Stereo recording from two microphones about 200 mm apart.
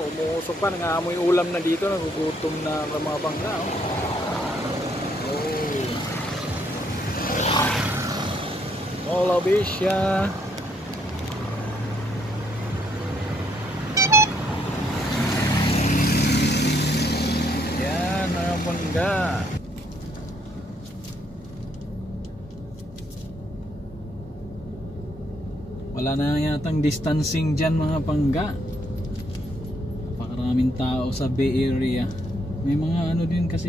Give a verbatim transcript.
Umuusok pa, nangamoy ulam na dito, nagugutom na mga bangka. Oh. Oh, Lobisya. Yan, mga bangka. Wala na yatang distancing dyan mga pangga. Napakaraming tao sa Bay Area. May mga ano din kasi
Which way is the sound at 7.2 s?
35° left (ahead or behind).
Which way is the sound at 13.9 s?
15° right (ahead or behind).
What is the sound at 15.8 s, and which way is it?
Vehicle, 40° left (ahead or behind).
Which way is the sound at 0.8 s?
15° left (ahead or behind).